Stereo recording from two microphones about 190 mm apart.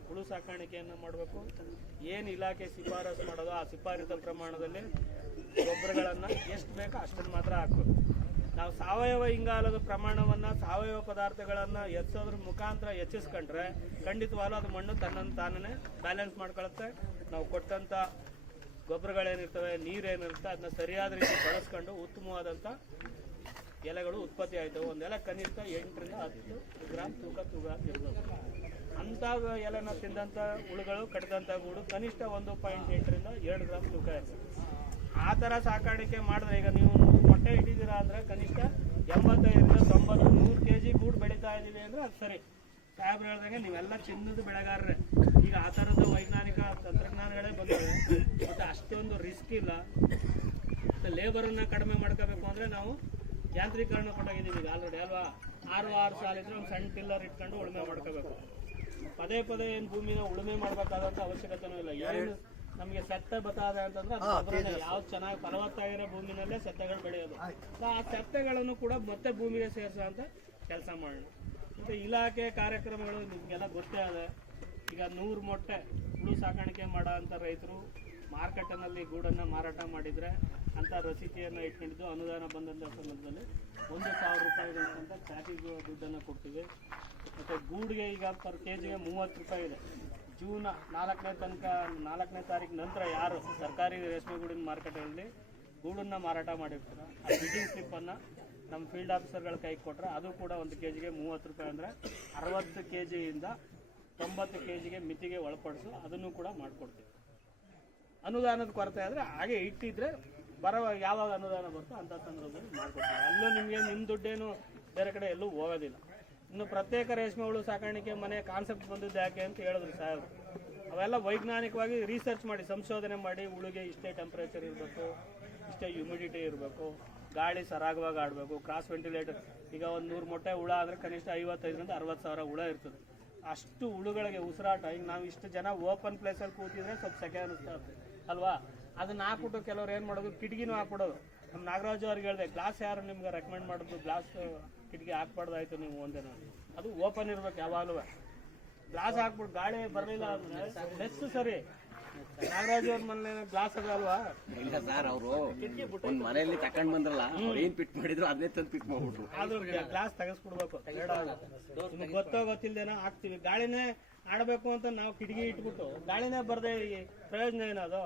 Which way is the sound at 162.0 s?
50° left (ahead or behind).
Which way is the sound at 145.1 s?
Centre (ahead or behind).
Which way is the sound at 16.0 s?
Centre (ahead or behind).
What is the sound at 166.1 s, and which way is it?
A man's voice, 20° left (ahead or behind).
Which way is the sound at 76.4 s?
50° right (ahead or behind).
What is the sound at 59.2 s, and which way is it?
A man's voice, 40° right (ahead or behind).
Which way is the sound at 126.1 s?
Centre (ahead or behind).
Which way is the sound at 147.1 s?
Centre (ahead or behind).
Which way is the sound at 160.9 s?
20° left (ahead or behind).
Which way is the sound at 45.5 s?
60° right (ahead or behind).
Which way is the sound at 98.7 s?
Centre (ahead or behind).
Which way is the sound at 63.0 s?
10° right (ahead or behind).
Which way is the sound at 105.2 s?
Centre (ahead or behind).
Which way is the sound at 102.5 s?
20° left (ahead or behind).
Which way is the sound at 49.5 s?
65° right (ahead or behind).